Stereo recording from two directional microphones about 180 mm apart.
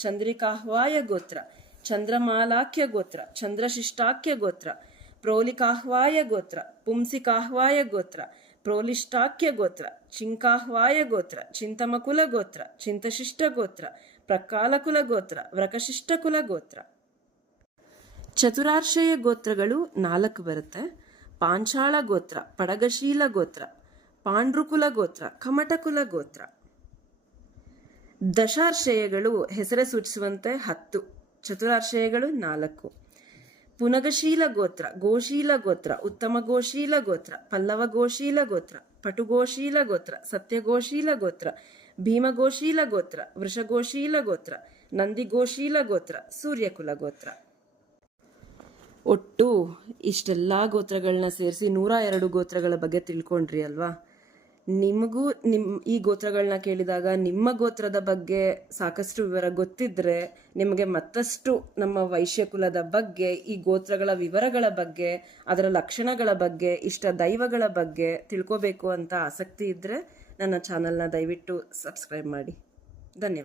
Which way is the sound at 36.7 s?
20° right (ahead or behind).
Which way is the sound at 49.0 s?
35° right (ahead or behind).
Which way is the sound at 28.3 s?
25° right (ahead or behind).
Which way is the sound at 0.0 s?
25° right (ahead or behind).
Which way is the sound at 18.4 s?
25° right (ahead or behind).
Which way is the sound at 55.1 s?
20° right (ahead or behind).